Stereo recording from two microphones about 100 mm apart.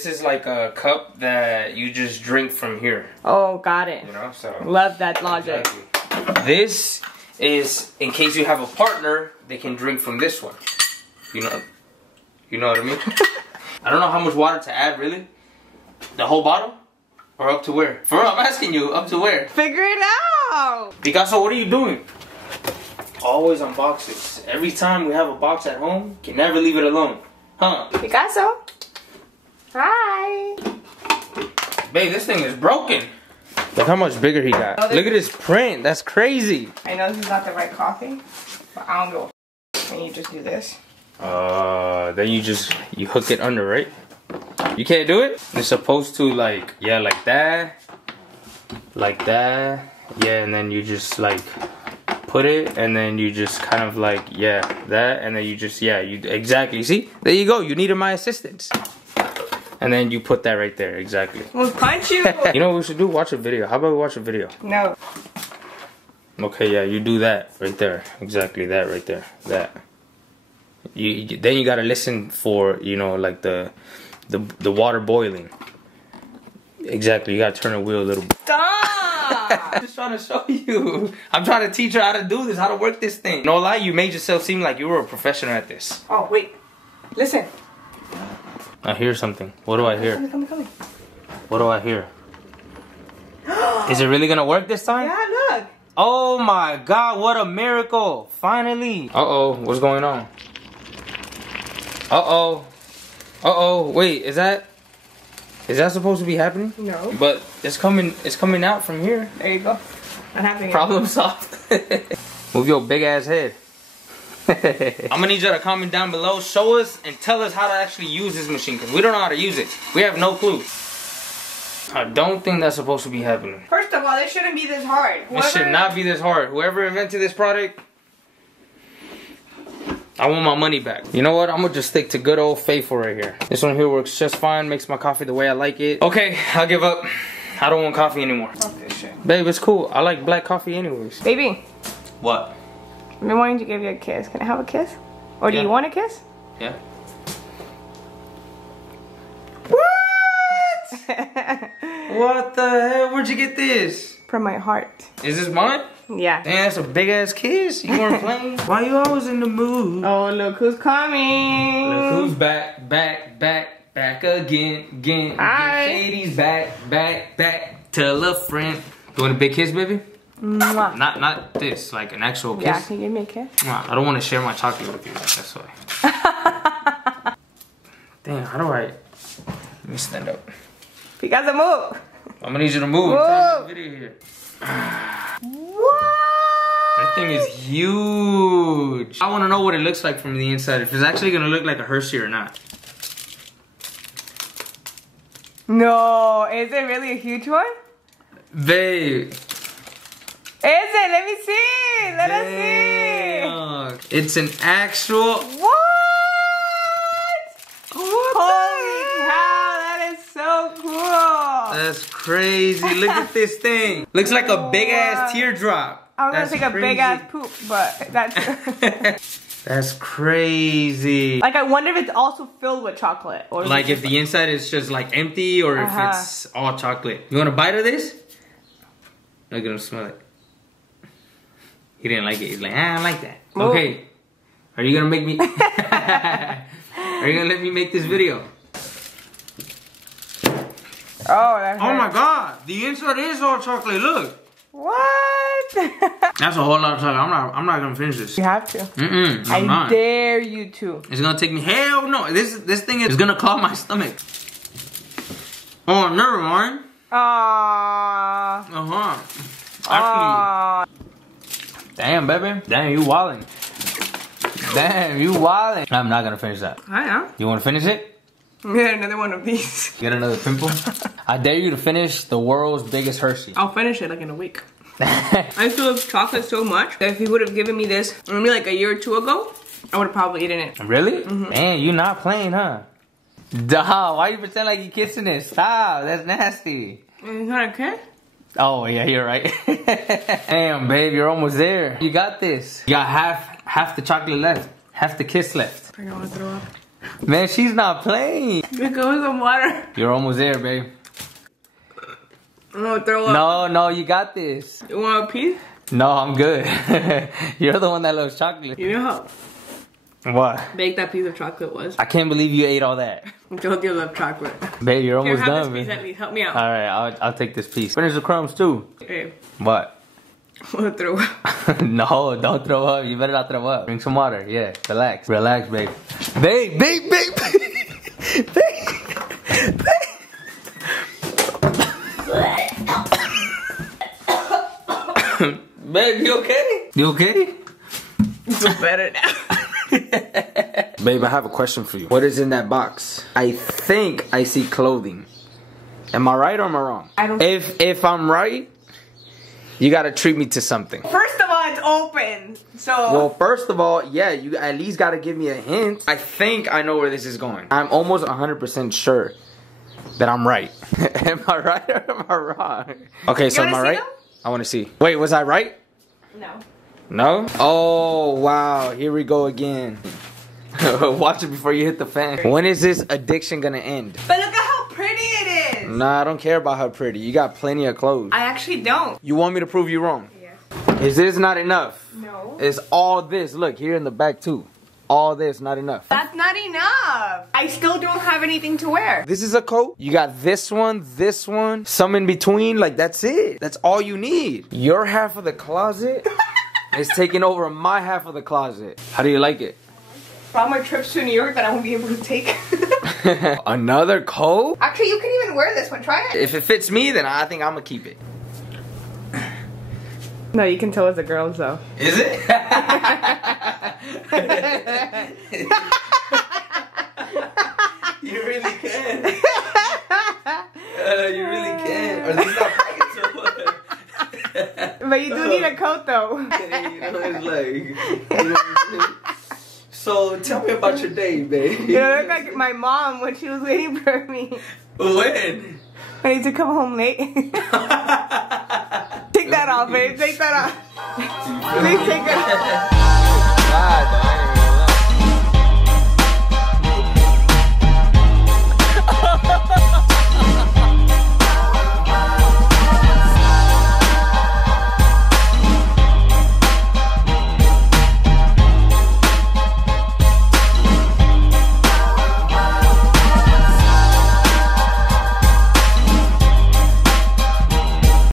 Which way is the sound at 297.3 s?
25° right (ahead or behind).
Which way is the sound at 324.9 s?
40° right (ahead or behind).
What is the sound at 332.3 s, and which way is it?
Music, 15° right (ahead or behind).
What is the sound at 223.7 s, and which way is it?
A man's voice, 5° left (ahead or behind).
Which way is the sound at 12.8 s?
5° right (ahead or behind).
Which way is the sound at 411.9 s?
Centre (ahead or behind).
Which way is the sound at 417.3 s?
15° right (ahead or behind).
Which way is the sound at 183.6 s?
5° left (ahead or behind).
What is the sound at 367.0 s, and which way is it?
Speech, 5° right (ahead or behind).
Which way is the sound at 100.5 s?
5° left (ahead or behind).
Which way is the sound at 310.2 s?
20° right (ahead or behind).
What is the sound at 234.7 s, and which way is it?
A man's voice, 15° left (ahead or behind).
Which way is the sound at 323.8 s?
25° right (ahead or behind).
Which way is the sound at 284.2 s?
40° right (ahead or behind).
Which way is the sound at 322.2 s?
35° right (ahead or behind).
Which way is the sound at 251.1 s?
10° left (ahead or behind).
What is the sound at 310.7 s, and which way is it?
Speech, centre (ahead or behind).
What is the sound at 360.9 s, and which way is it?
Speech, 30° right (ahead or behind).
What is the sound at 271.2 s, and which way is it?
Speech, 55° right (ahead or behind).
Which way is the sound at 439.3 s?
30° right (ahead or behind).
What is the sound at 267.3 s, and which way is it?
Speech, 50° right (ahead or behind).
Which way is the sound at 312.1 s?
55° right (ahead or behind).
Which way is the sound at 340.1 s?
5° right (ahead or behind).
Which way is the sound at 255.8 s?
5° left (ahead or behind).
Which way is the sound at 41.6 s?
15° right (ahead or behind).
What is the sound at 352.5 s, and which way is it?
Speech, 15° right (ahead or behind).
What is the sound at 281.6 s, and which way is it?
Speech, 50° right (ahead or behind).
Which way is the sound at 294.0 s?
25° right (ahead or behind).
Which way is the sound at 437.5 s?
Centre (ahead or behind).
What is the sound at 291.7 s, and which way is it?
Speech, 45° right (ahead or behind).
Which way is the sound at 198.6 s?
Centre (ahead or behind).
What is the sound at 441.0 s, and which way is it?
Music, centre (ahead or behind).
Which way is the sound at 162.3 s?
40° left (ahead or behind).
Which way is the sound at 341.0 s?
30° right (ahead or behind).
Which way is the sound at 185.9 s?
Centre (ahead or behind).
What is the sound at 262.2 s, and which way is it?
Speech, 35° right (ahead or behind).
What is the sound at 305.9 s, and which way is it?
Speech, 15° right (ahead or behind).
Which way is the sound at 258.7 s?
5° left (ahead or behind).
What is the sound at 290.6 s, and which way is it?
Speech, 25° right (ahead or behind).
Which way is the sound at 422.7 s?
15° right (ahead or behind).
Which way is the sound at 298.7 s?
5° left (ahead or behind).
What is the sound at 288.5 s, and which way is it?
Speech, 35° right (ahead or behind).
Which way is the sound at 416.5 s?
20° right (ahead or behind).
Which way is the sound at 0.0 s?
25° left (ahead or behind).